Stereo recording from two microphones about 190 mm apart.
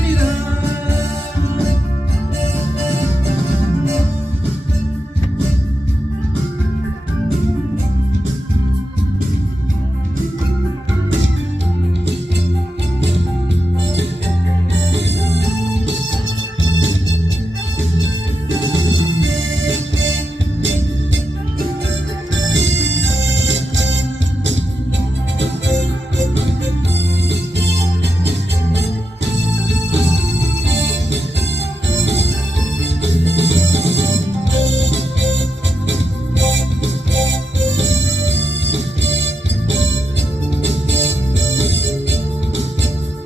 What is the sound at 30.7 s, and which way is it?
Music, 70° right (ahead or behind).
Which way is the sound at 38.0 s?
70° right (ahead or behind).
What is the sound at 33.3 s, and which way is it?
Music, 70° right (ahead or behind).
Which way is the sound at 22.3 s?
80° right.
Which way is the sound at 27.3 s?
65° right (ahead or behind).